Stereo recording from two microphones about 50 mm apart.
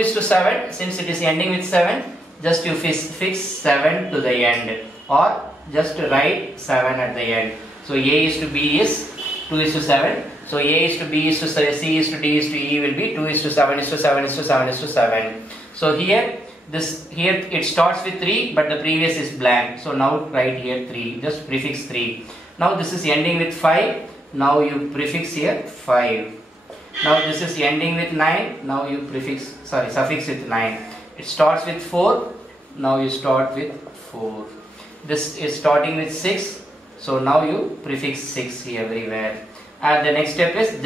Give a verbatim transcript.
is to seven, since it is ending with seven, just you fix, fix seven to the end, or just write seven at the end. So A is to B is two is to seven. So A is to B is to C is to D is to E will be two is to seven is to seven is to seven is to seven. So here this here it starts with three, but the previous is blank. So now write here three, just prefix three. Now this is ending with five. Now you prefix here five. Now this is ending with nine. Now you prefix sorry suffix with nine. It starts with four. Now you start with four. This is starting with six. So now you prefix six here everywhere. And the next step is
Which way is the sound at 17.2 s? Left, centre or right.
Centre.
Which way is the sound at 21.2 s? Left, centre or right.
Centre.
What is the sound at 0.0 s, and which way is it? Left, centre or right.
Speech, left.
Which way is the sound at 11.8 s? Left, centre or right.
Left.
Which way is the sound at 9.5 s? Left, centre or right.
Left.